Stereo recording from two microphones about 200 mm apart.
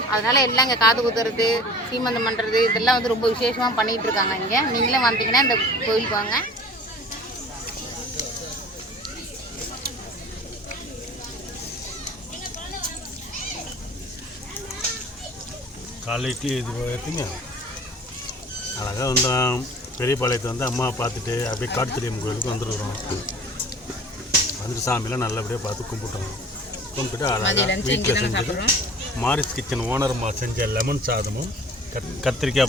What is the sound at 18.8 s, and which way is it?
Speech, 15° left (ahead or behind).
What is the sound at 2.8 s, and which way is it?
Speech, centre (ahead or behind).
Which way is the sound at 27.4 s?
65° left (ahead or behind).